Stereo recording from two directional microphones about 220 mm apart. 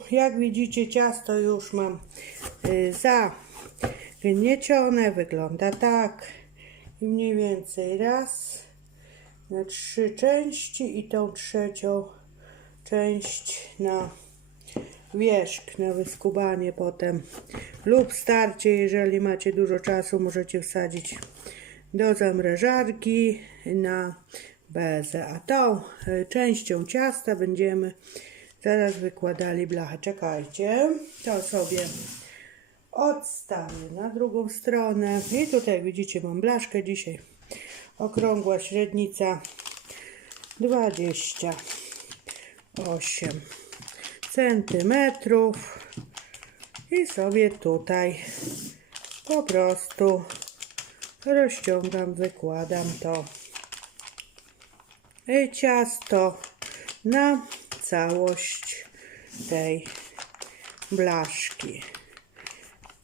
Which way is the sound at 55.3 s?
40° right (ahead or behind).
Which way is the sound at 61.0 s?
45° right (ahead or behind).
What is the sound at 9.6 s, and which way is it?
Speech, 50° right (ahead or behind).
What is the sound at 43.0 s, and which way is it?
Speech, 45° right (ahead or behind).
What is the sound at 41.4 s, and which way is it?
Speech, 35° right (ahead or behind).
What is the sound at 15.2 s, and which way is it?
Speech, 50° right (ahead or behind).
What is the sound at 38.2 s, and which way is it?
Speech, 40° right (ahead or behind).